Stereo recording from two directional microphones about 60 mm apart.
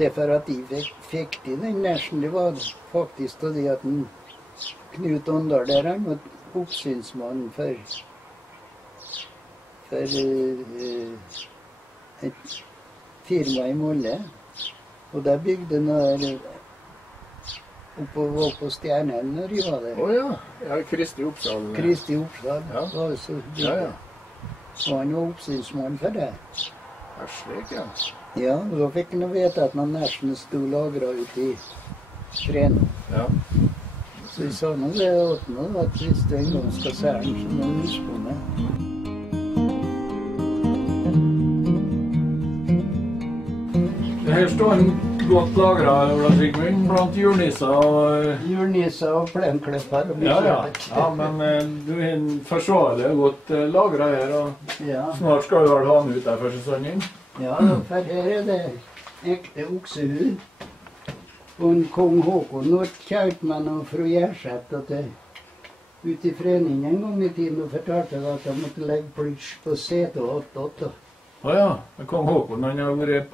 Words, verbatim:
Det är för att de fick, fick till den nästan, det var faktiskt det att en Knut Ondar där han var uppsynsman för, för uh, ett firma i Molle. Och där byggde några uppe var på Stjärnen när de var där. Åh oh ja, ja, Kristi Uppsal. Kristi Uppsal, ja. Var så ja, ja. Och han var uppsynsman för det. Ja, ja, och då fick han veta att man nästan stod lagrad ute i Frän. Ja. Så vi sa nog det åt mig att visst det en gång ska säga som en husbonde. Det här står en gott lagrad, Ola Sigmund, bland djurnissa och... Djurnissa och plänkläppar och ja, ja. Ja, men du är en försvarlig och gott lagrad här och ja. Snart ska du väl ha en ut där för säsongen. Ja, för här är det äkta oxehud. Och en kung Håkon och Kjartman och fru Gärsatt att det ute i föreningen en gång i tiden och förtalte att de måste lägga plitsch på säte och åt åt. Ja, ja, kung Håkon han har varit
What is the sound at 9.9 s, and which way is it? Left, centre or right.
Speech, centre.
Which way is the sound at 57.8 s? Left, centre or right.
Centre.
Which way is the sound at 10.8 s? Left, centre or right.
Right.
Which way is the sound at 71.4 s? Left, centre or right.
Left.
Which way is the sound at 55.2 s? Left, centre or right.
Left.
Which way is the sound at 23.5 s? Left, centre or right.
Left.